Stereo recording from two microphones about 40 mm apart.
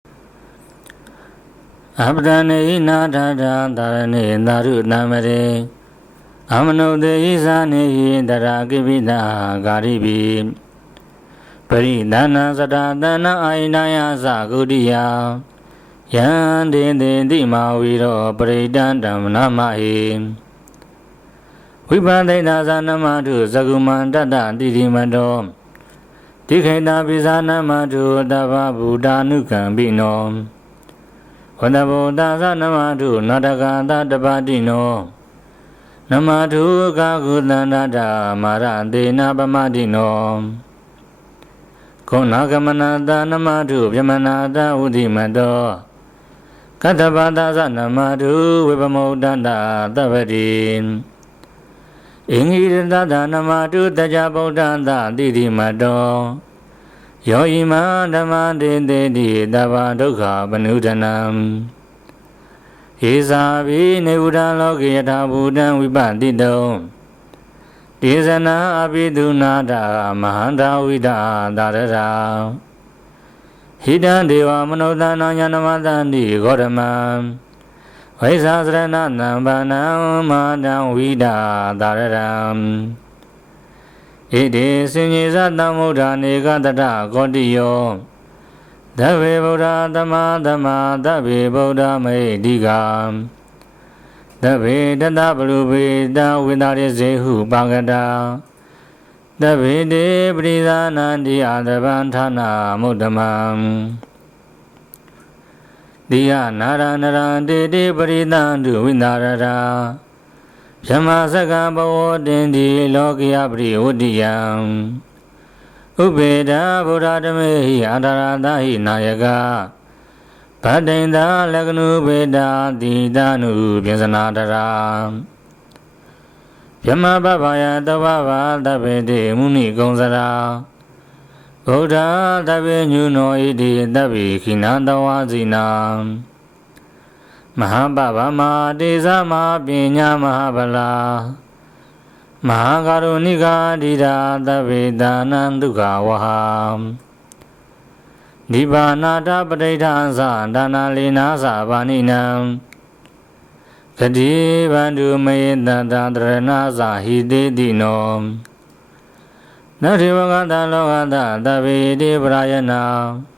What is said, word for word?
Abdane Nadada Darane Naru Namare Amano de Izane Daragivida Garibi Paridana Zadadana Ainaya Zagudia Yande de Dima Viro Paridandam Namai Vibandena Zanamadu Zagumandada Didimado Dikeda Bizana Madu Dava Buddha Nukambino Wadaboda Zanamadu Nadagada Dabadino Namadu Gagudanada Marade Nabamadino Konagamanada Namadu Yamanada Udimado Katabada Zanamadu Vibamodanda Davadin Ingirda Namadu Dajabodanda Didimado Yoima Damade Dedi Davadoka Banudanam Isavi Neuda Logiata Budan Vibandido Dizana Abidunada Mahanda Vida Darada Hidan Deva Manodana Yanamadandi Godama Vaisasrana Nambana Madan Vida Darada It is in Yizadamuda Nigadada Godio Davi Buddha Dama Dama Davi Buddha May Diga Davi Dadabu Vida without a Zehu Bagada Davi De Brida Nandi Adavantana Mudamam Dia Nara Nara De De Brida Duinarada Shamasaga Bawadindi Logiabri Udiyam Ubeda Buddhadame Adaradahi Nayaga Padenda Lagnu Beda Didanu Byansanadara Yamababaya Davava Davide Muni Gonzara Buddha Davi Nuno Idi Davi Kinandawazina Mahababa Ma Dizama Binya Mahabala Mahagaruniga Dida Davidananduga Waham Dibanada Padaitanza Danalina Sabaninam Kadi Bandu Mayenda Dadrana Zahide Dinom Nariwagada Logada Davidi Brayana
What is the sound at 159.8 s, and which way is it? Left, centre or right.
Mantra, centre.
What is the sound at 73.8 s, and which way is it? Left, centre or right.
Mantra, centre.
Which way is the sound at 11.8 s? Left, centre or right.
Left.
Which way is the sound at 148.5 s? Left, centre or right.
Centre.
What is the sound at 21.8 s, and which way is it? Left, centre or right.
Mantra, left.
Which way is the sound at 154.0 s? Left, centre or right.
Centre.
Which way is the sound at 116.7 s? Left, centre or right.
Centre.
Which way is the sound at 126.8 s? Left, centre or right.
Centre.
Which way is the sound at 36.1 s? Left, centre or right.
Centre.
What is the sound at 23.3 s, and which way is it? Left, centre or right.
A man's voice, left.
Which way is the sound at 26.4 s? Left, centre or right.
Left.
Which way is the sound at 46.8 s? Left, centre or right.
Centre.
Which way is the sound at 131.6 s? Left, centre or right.
Centre.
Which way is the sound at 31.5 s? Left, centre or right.
Left.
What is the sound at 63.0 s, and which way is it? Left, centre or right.
Mantra, centre.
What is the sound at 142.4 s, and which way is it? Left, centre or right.
Mantra, centre.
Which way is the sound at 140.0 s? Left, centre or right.
Centre.